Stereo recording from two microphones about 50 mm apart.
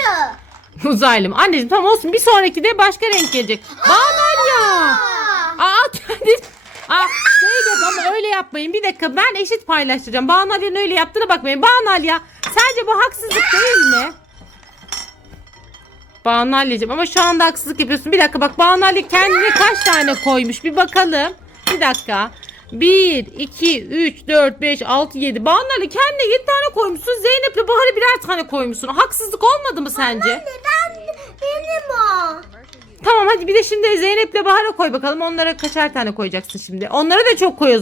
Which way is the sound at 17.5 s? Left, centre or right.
Left.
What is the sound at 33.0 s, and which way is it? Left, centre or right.
A woman's voice, left.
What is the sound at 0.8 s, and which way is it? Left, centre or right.
Speech, left.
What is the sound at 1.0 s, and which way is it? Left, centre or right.
Speech, left.